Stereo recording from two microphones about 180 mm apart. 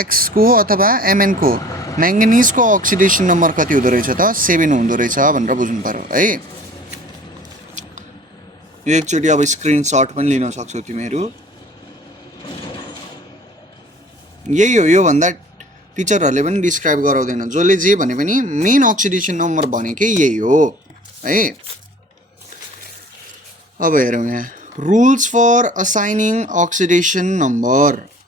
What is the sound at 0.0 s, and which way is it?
Speech, 55° right (ahead or behind).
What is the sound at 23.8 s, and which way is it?
Speech, 50° right (ahead or behind).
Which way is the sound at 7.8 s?
40° right (ahead or behind).